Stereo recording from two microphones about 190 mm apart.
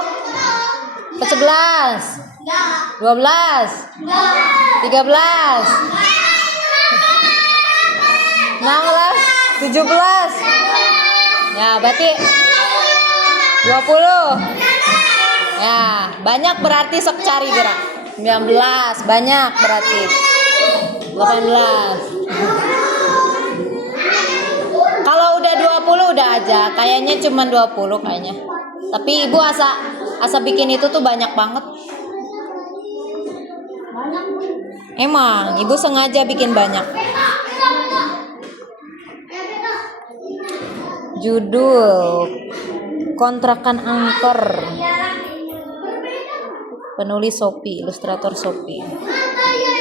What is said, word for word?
sebelas, dua belas, tiga belas, enam belas, tujuh belas. Ya, berarti dua puluh. Ya, banyak berarti sok cari gerak. sembilan belas, banyak berarti. delapan belas. Kalau udah dua puluh udah aja. Kayaknya cuma dua puluh kayaknya. Tapi ibu asa asa bikin itu tuh banyak banget. Emang ibu sengaja bikin banyak. Judul kontrakan angker. Penulis Sophie, ilustrator Sophie.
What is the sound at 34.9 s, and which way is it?
A woman's voice, 30° right (ahead or behind).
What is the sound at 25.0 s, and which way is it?
A woman's voice, 35° right (ahead or behind).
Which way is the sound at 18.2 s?
35° right (ahead or behind).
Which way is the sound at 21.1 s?
35° right (ahead or behind).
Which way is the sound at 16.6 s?
30° right (ahead or behind).